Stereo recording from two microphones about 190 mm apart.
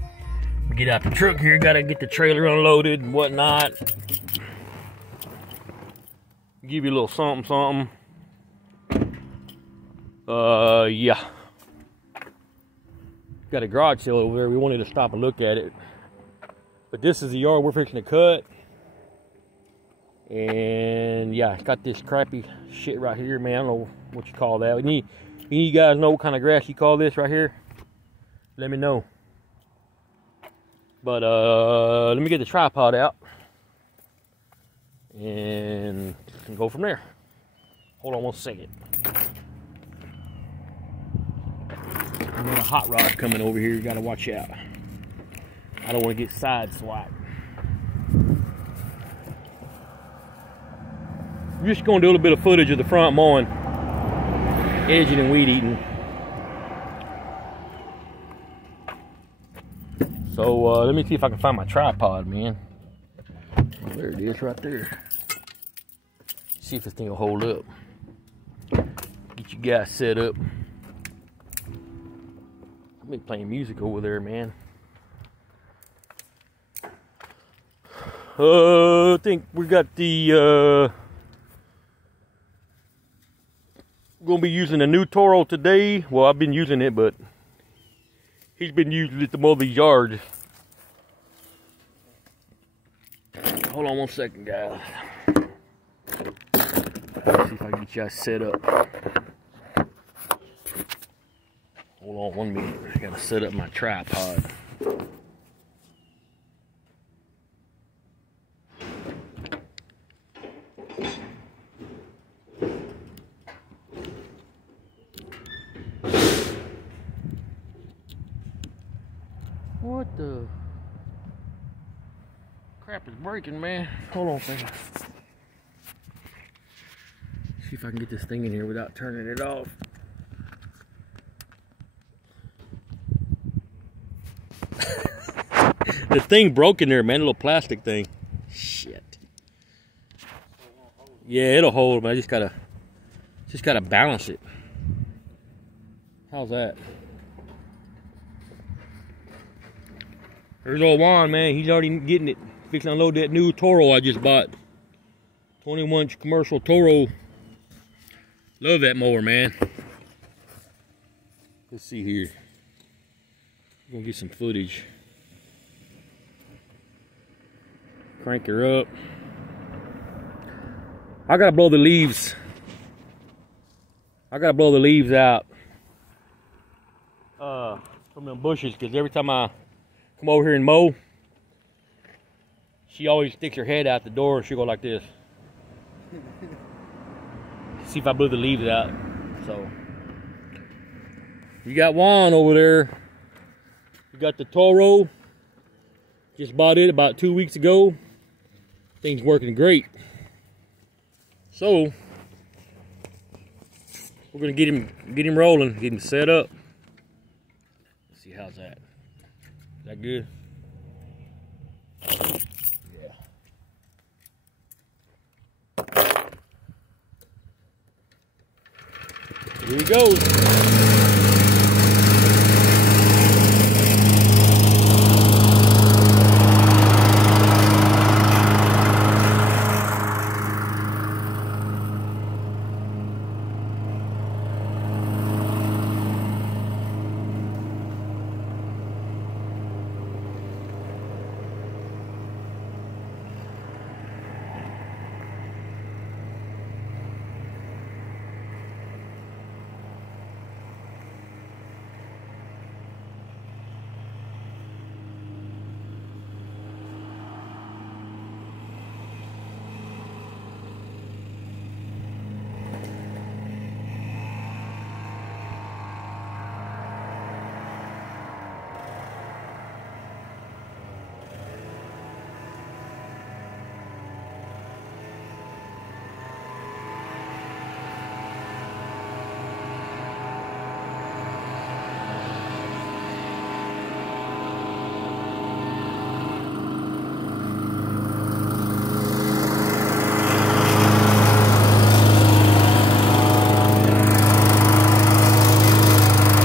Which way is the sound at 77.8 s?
5° left (ahead or behind).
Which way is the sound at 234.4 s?
25° right (ahead or behind).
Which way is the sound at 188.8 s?
70° right (ahead or behind).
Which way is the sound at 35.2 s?
10° left (ahead or behind).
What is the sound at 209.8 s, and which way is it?
Speech, centre (ahead or behind).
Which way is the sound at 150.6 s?
45° left (ahead or behind).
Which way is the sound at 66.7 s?
15° left (ahead or behind).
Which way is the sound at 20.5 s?
35° right (ahead or behind).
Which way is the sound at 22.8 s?
30° right (ahead or behind).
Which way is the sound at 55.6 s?
35° right (ahead or behind).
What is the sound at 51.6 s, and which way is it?
Speech, centre (ahead or behind).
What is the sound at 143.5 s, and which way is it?
Speech, 10° left (ahead or behind).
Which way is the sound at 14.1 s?
45° right (ahead or behind).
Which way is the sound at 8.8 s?
60° right (ahead or behind).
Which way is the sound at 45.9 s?
10° left (ahead or behind).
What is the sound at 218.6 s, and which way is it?
Vehicle, 60° left (ahead or behind).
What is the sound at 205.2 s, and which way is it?
Speech, 5° right (ahead or behind).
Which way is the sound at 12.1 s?
10° left (ahead or behind).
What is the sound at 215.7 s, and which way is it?
Crushing, 35° right (ahead or behind).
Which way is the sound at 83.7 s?
5° right (ahead or behind).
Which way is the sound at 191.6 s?
10° right (ahead or behind).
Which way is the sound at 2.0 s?
Centre (ahead or behind).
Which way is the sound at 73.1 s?
5° left (ahead or behind).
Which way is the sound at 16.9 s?
30° right (ahead or behind).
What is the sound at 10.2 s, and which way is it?
Speech, centre (ahead or behind).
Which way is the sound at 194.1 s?
30° right (ahead or behind).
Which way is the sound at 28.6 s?
20° right (ahead or behind).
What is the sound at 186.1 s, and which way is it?
Speech, 60° left (ahead or behind).